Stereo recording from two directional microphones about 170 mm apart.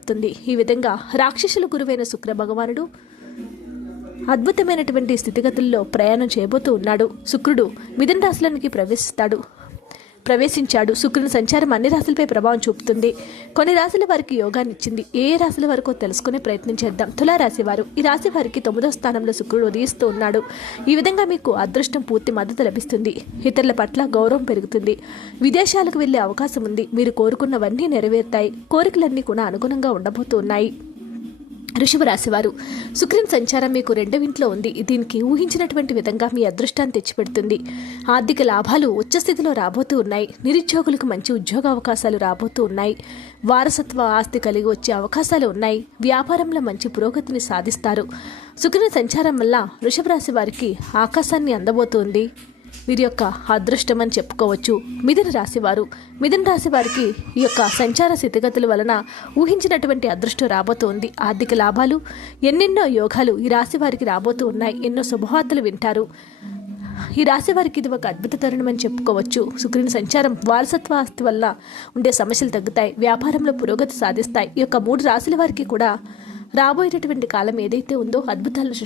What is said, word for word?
ఈ విధంగా రాక్షసుల గురువైన శుక్ర భగవానుడు అద్భుతమైనటువంటి స్థితిగతుల్లో ప్రయాణం చేయబోతూ ఉన్నాడు. శుక్రుడు మిథున రాశిలోనికి ప్రవేశిస్తాడు ప్రవేశించాడు శుక్రుని సంచారం అన్ని రాశులపై ప్రభావం చూపుతుంది. కొన్ని రాశుల వారికి యోగాన్ని ఇచ్చింది. ఏ ఏ రాశుల వరకు తెలుసుకునే ప్రయత్నం చేద్దాం. తులారాశి వారు, ఈ రాశి వారికి తొమ్మిదో స్థానంలో శుక్రుడు ఉదయిస్తూ ఉన్నాడు. ఈ విధంగా మీకు అదృష్టం పూర్తి మద్దతు లభిస్తుంది. ఇతరుల పట్ల గౌరవం పెరుగుతుంది. విదేశాలకు వెళ్లే అవకాశం ఉంది. మీరు కోరుకున్నవన్నీ నెరవేరుతాయి. కోరికలన్నీ కూడా అనుగుణంగా ఉండబోతూ ఉన్నాయి. వృషభ రాశివారు, శుక్రుని సంచారం మీకు రెండవ ఇంట్లో ఉంది. దీనికి ఊహించినటువంటి విధంగా మీ అదృష్టాన్ని తెచ్చిపెడుతుంది. ఆర్థిక లాభాలు ఉచ్చస్థితిలో రాబోతూ ఉన్నాయి. నిరుద్యోగులకు మంచి ఉద్యోగ అవకాశాలు రాబోతూ ఉన్నాయి. వారసత్వ ఆస్తి కలిగి వచ్చే అవకాశాలు ఉన్నాయి. వ్యాపారంలో మంచి పురోగతిని సాధిస్తారు. శుక్రుని సంచారం వల్ల వృషభ రాశి వారికి ఆకాశాన్ని అందబోతుంది. వీరి యొక్క అదృష్టం అని చెప్పుకోవచ్చు. మిథున రాశివారు, మిథున రాశి వారికి ఈ యొక్క సంచార స్థితిగతుల వలన ఊహించినటువంటి అదృష్టం రాబోతోంది. ఆర్థిక లాభాలు, ఎన్నెన్నో యోగాలు ఈ రాశి వారికి రాబోతూ ఉన్నాయి. ఎన్నో శుభవార్తలు వింటారు. ఈ రాశి వారికి ఇది ఒక అద్భుత తరుణం అని చెప్పుకోవచ్చు. శుక్రుని సంచారం వారసత్వ ఆస్తి వల్ల ఉండే సమస్యలు తగ్గుతాయి. వ్యాపారంలో పురోగతి సాధిస్తాయి. ఈ యొక్క మూడు రాశుల వారికి కూడా రాబోయేటటువంటి కాలం ఏదైతే ఉందో అద్భుతాలను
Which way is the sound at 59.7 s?
40° left (ahead or behind).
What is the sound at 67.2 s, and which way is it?
A woman's voice, 35° left (ahead or behind).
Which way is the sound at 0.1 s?
30° left (ahead or behind).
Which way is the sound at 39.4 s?
30° left (ahead or behind).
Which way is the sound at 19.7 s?
35° left (ahead or behind).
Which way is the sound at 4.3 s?
35° left (ahead or behind).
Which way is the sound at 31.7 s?
30° left (ahead or behind).